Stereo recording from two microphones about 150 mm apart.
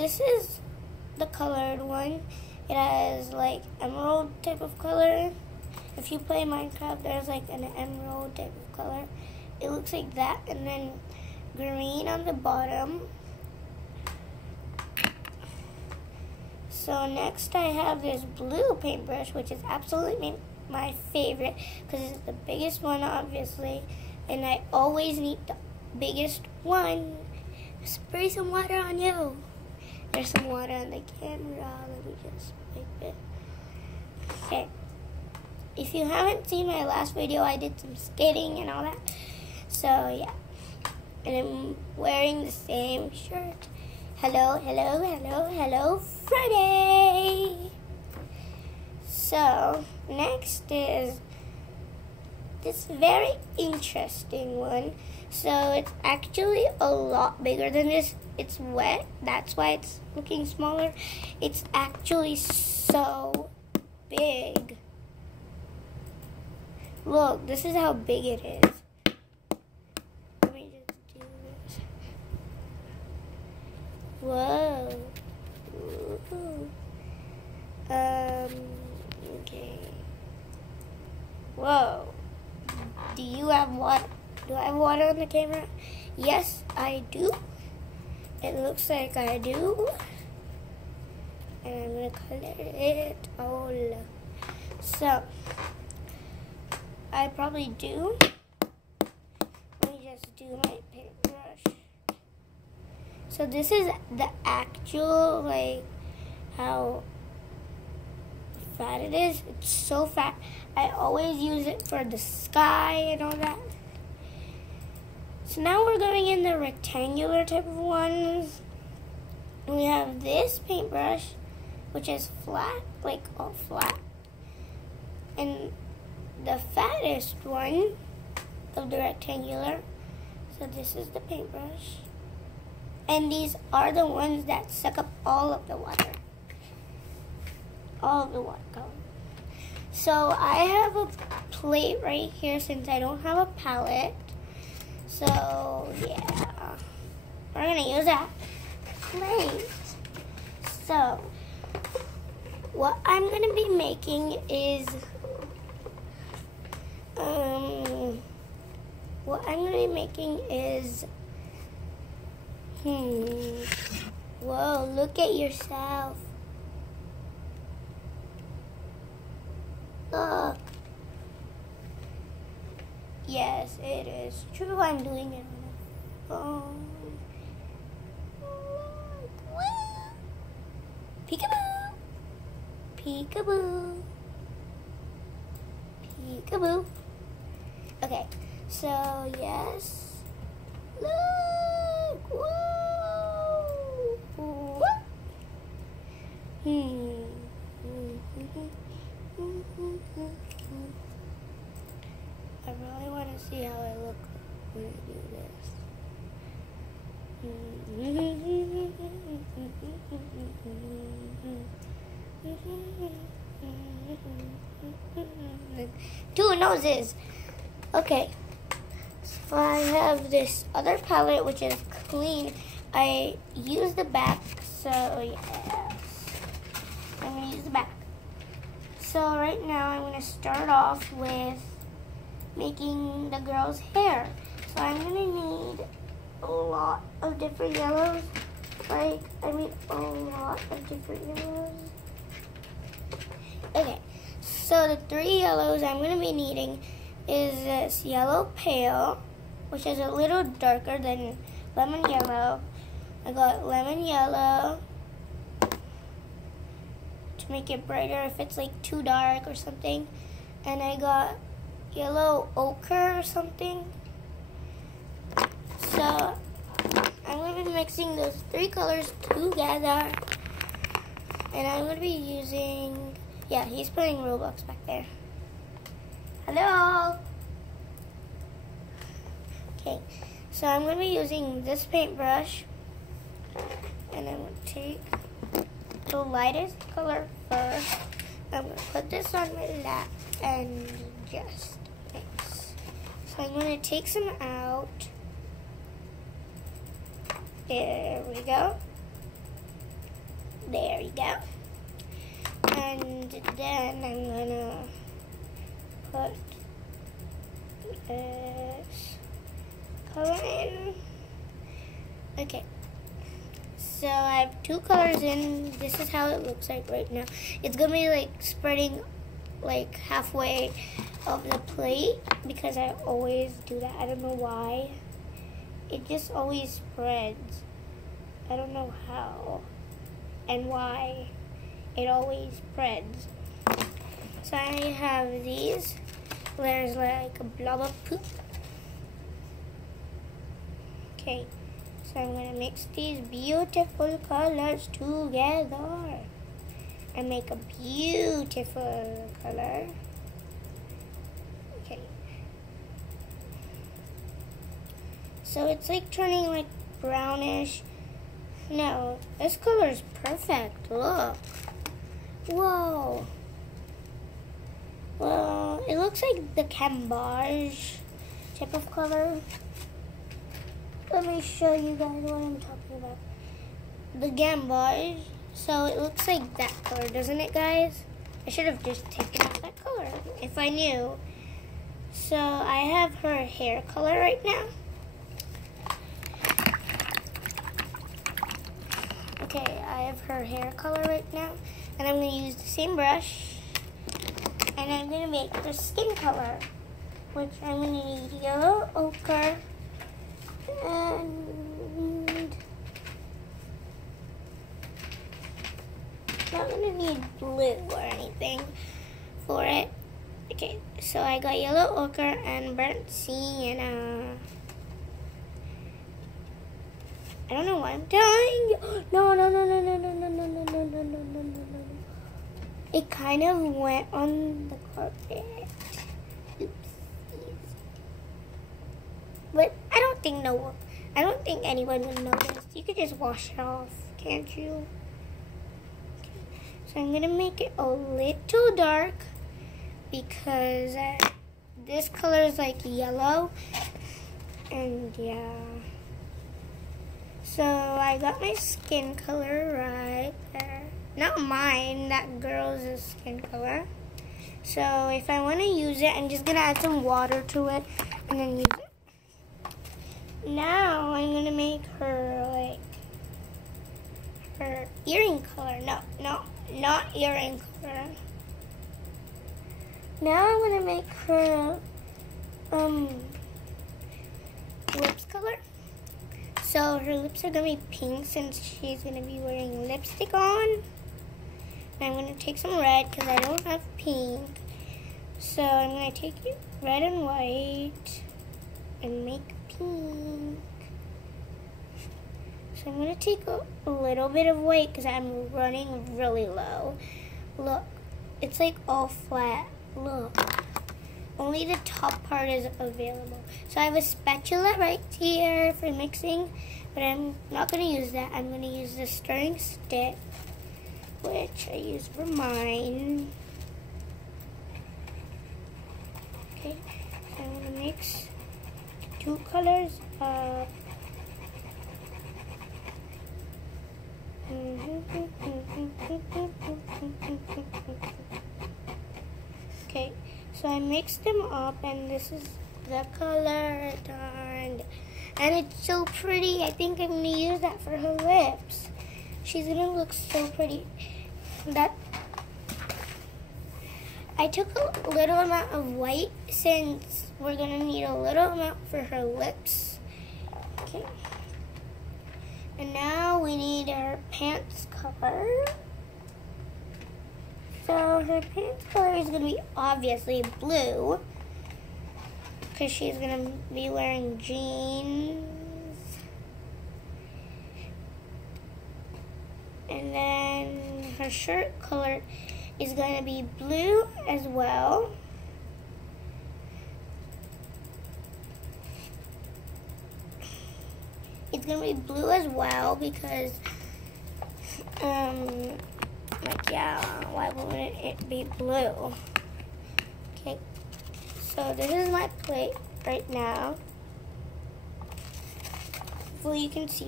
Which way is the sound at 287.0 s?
5° left (ahead or behind).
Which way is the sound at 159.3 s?
Centre (ahead or behind).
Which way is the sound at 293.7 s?
5° left (ahead or behind).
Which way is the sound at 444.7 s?
10° left (ahead or behind).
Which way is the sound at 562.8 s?
5° left (ahead or behind).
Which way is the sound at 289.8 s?
Centre (ahead or behind).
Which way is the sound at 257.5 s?
5° left (ahead or behind).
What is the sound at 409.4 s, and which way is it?
A woman's voice, 5° left (ahead or behind).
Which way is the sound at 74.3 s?
5° right (ahead or behind).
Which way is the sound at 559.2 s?
10° left (ahead or behind).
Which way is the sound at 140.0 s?
10° right (ahead or behind).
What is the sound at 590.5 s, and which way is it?
A woman's voice, 5° right (ahead or behind).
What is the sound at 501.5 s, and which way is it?
A woman's voice, 5° left (ahead or behind).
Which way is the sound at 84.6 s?
Centre (ahead or behind).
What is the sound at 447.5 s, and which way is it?
A woman's voice, 10° left (ahead or behind).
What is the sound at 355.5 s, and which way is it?
Speech, 5° left (ahead or behind).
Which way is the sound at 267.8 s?
15° right (ahead or behind).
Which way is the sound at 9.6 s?
Centre (ahead or behind).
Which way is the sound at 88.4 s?
Centre (ahead or behind).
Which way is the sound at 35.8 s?
Centre (ahead or behind).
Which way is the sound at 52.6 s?
Centre (ahead or behind).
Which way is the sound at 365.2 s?
10° left (ahead or behind).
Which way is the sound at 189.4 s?
10° left (ahead or behind).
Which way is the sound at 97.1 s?
Centre (ahead or behind).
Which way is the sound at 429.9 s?
5° left (ahead or behind).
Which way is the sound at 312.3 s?
5° left (ahead or behind).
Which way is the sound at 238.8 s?
20° left (ahead or behind).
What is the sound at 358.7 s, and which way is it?
A child's voice, 5° left (ahead or behind).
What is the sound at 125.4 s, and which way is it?
A woman's voice, 5° left (ahead or behind).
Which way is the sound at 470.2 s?
20° left (ahead or behind).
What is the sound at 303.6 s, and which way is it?
A child's voice, 5° left (ahead or behind).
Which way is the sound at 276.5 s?
5° left (ahead or behind).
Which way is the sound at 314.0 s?
5° left (ahead or behind).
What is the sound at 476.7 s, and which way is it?
Child singing, 5° left (ahead or behind).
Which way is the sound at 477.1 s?
5° left (ahead or behind).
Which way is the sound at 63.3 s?
50° left (ahead or behind).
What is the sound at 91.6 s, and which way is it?
A child's voice, centre (ahead or behind).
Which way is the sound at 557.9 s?
20° left (ahead or behind).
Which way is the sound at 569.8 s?
10° left (ahead or behind).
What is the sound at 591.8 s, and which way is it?
A child's voice, 5° left (ahead or behind).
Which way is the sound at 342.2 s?
5° left (ahead or behind).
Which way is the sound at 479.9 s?
5° left (ahead or behind).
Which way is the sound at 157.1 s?
10° right (ahead or behind).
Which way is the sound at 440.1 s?
5° left (ahead or behind).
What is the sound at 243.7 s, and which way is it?
Babbling, 5° right (ahead or behind).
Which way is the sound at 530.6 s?
15° left (ahead or behind).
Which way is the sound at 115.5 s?
Centre (ahead or behind).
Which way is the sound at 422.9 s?
15° left (ahead or behind).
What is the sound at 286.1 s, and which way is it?
A woman's voice, centre (ahead or behind).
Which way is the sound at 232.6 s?
5° left (ahead or behind).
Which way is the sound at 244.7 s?
Centre (ahead or behind).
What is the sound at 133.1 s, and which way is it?
A woman's voice, centre (ahead or behind).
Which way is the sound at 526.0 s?
40° left (ahead or behind).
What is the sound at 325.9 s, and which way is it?
A woman's voice, 10° left (ahead or behind).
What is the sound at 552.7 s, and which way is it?
Child singing, 5° left (ahead or behind).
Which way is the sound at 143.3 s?
10° right (ahead or behind).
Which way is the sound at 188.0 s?
5° right (ahead or behind).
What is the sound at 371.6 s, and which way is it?
Child singing, 35° left (ahead or behind).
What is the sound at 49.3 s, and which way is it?
A woman's voice, centre (ahead or behind).